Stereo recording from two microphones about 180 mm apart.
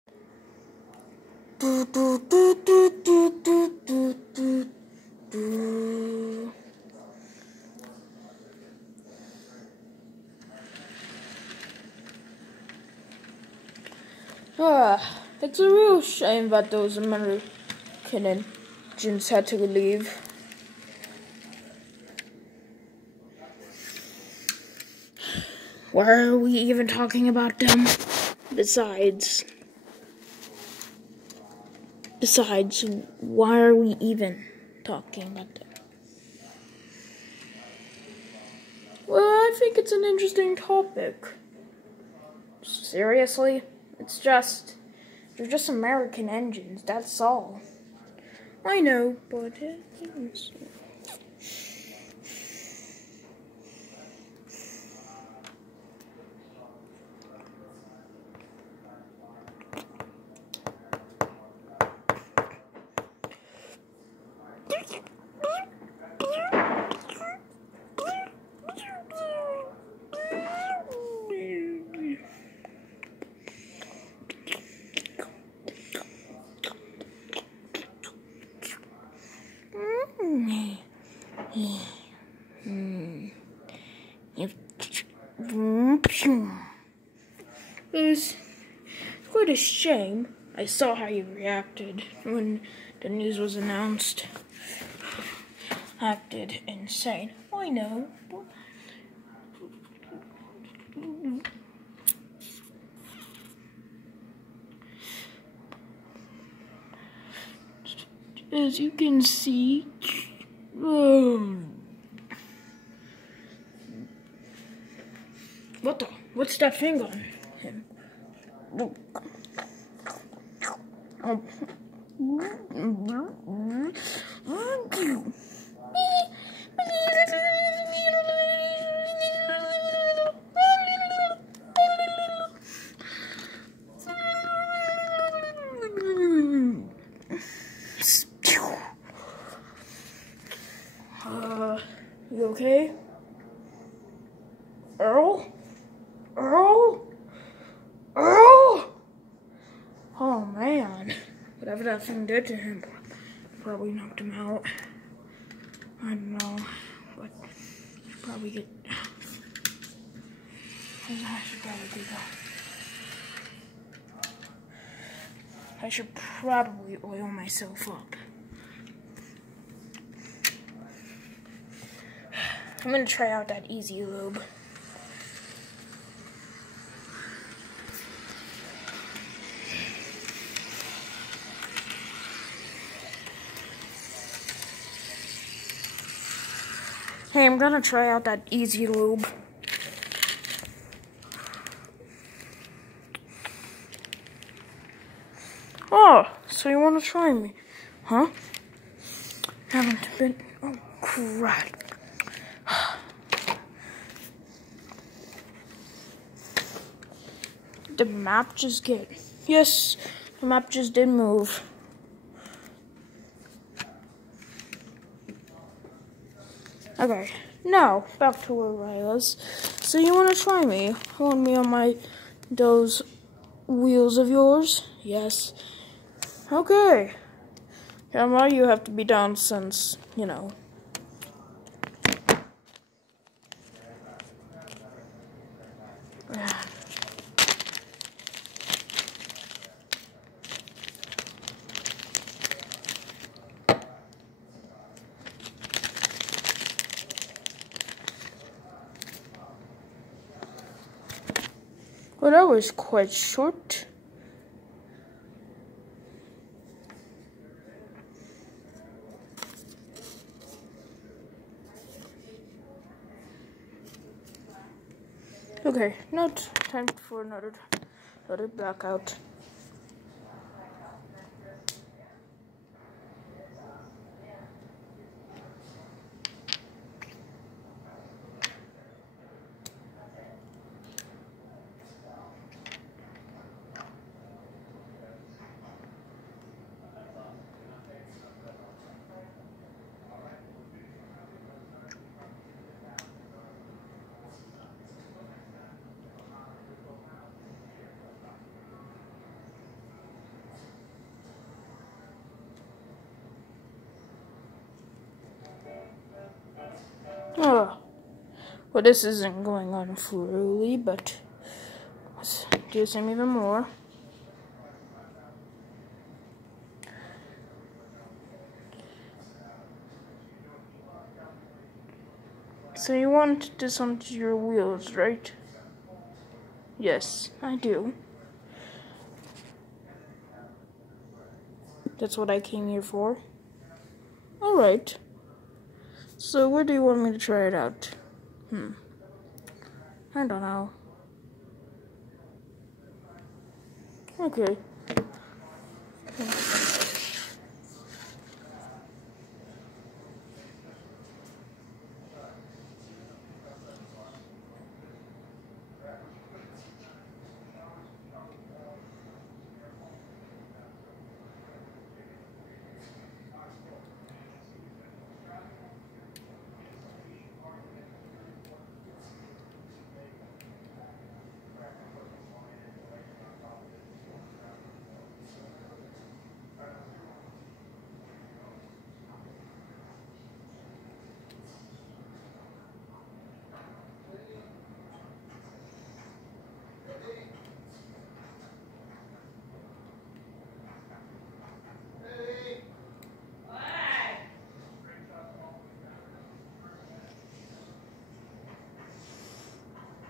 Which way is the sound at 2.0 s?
15° right (ahead or behind).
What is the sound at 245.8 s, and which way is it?
Crumpling, 30° left (ahead or behind).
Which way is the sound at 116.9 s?
15° left (ahead or behind).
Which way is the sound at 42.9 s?
10° right (ahead or behind).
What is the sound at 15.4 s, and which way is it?
Speech, 15° right (ahead or behind).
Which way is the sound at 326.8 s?
Centre (ahead or behind).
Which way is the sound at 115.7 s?
Centre (ahead or behind).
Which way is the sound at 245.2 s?
35° left (ahead or behind).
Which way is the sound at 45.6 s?
10° right (ahead or behind).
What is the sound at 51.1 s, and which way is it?
Snort, 20° right (ahead or behind).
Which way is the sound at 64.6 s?
5° right (ahead or behind).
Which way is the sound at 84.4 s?
Centre (ahead or behind).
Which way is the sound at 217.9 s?
20° left (ahead or behind).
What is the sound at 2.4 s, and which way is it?
Humming, centre (ahead or behind).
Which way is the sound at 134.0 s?
20° left (ahead or behind).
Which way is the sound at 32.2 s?
5° left (ahead or behind).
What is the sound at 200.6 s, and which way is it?
Speech, 40° left (ahead or behind).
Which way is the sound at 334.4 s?
30° left (ahead or behind).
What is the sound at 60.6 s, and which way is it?
Finger snapping, 40° right (ahead or behind).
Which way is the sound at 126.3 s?
20° left (ahead or behind).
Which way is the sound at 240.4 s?
40° left (ahead or behind).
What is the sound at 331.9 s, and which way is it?
Speech, 40° left (ahead or behind).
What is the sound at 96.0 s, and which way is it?
A woman's voice, centre (ahead or behind).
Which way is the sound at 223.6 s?
35° left (ahead or behind).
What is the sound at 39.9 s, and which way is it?
A woman's voice, centre (ahead or behind).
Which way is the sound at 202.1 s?
5° left (ahead or behind).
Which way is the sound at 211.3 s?
10° left (ahead or behind).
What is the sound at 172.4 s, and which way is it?
A woman's voice, 10° left (ahead or behind).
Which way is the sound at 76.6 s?
Centre (ahead or behind).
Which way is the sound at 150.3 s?
15° right (ahead or behind).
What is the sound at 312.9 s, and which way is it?
A woman's voice, 25° left (ahead or behind).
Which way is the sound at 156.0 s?
15° left (ahead or behind).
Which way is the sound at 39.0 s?
Centre (ahead or behind).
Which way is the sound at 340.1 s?
25° left (ahead or behind).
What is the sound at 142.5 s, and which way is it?
A woman's voice, 30° right (ahead or behind).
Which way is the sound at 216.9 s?
5° right (ahead or behind).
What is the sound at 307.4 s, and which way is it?
Music, 25° left (ahead or behind).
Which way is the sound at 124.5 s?
25° left (ahead or behind).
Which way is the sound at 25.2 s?
30° left (ahead or behind).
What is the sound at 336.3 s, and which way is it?
A woman's voice, 30° left (ahead or behind).